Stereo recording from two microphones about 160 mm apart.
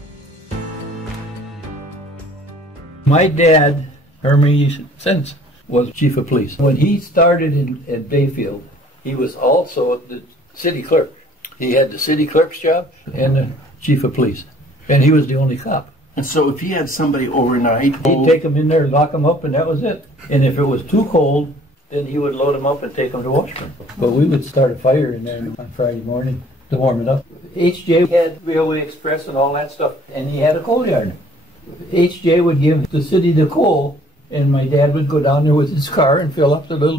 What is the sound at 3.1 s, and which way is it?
Speech, 45° left (ahead or behind).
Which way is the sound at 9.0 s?
60° left (ahead or behind).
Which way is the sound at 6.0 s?
55° left (ahead or behind).